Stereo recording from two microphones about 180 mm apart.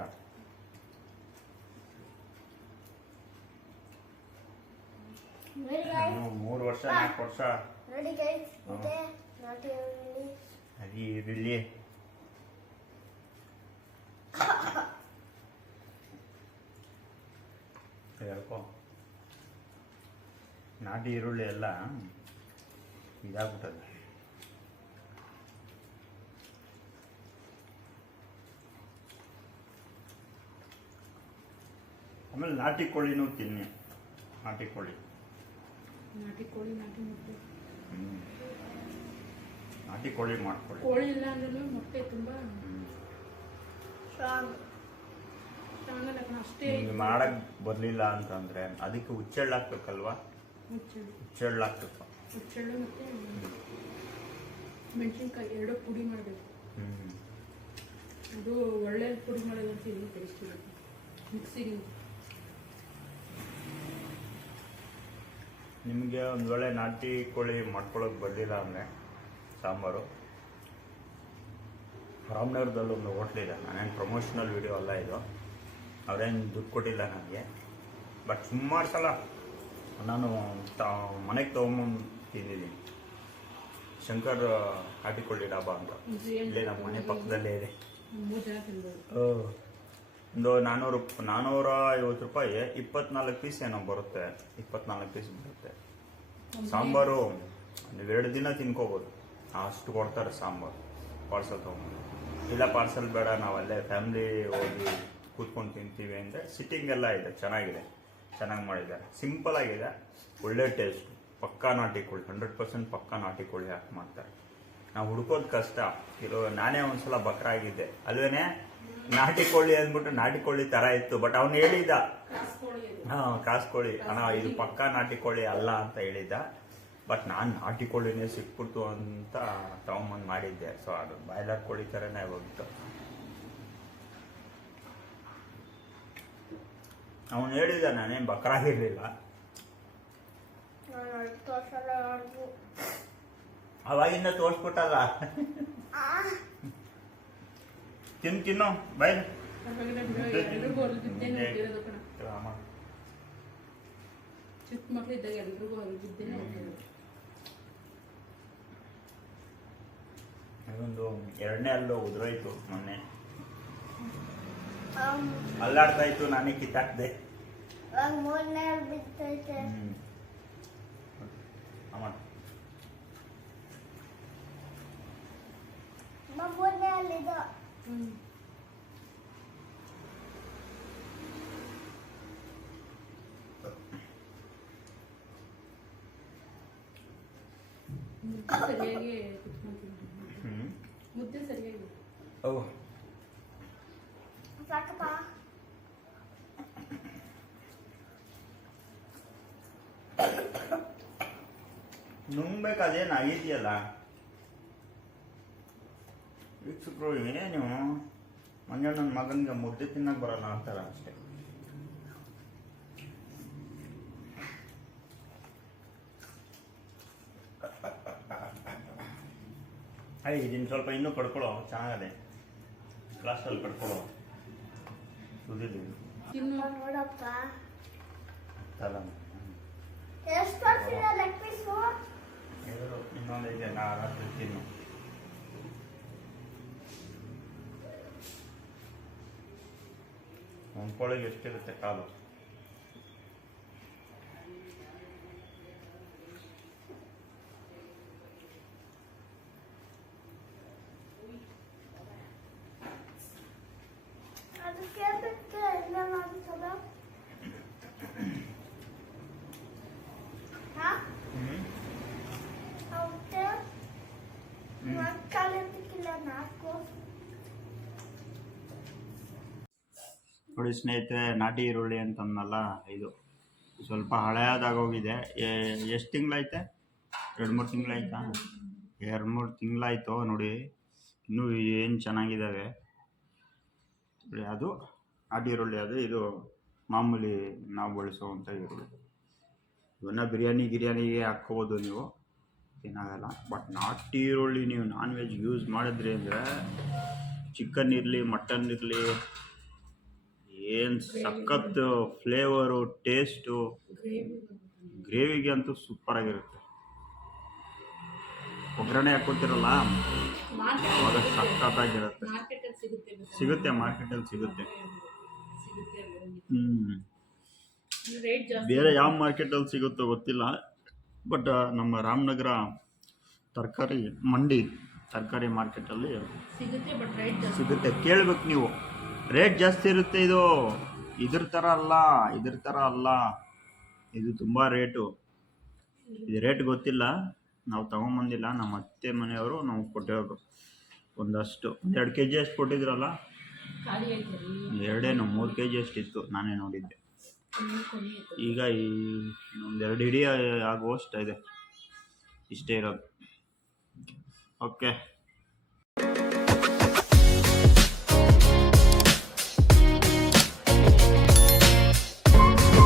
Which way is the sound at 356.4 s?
Centre (ahead or behind).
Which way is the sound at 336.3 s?
5° left (ahead or behind).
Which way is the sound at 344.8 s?
Centre (ahead or behind).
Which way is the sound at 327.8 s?
15° left (ahead or behind).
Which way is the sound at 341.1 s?
Centre (ahead or behind).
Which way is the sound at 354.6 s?
10° left (ahead or behind).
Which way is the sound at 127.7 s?
15° left (ahead or behind).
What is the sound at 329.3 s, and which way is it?
A man's voice, centre (ahead or behind).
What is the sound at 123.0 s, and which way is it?
A man's voice, 15° left (ahead or behind).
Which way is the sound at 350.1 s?
5° left (ahead or behind).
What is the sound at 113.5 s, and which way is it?
A man's voice, 15° left (ahead or behind).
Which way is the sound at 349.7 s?
15° left (ahead or behind).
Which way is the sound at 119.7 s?
20° left (ahead or behind).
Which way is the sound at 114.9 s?
15° left (ahead or behind).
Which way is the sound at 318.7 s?
5° left (ahead or behind).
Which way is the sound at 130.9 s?
20° left (ahead or behind).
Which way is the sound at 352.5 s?
5° left (ahead or behind).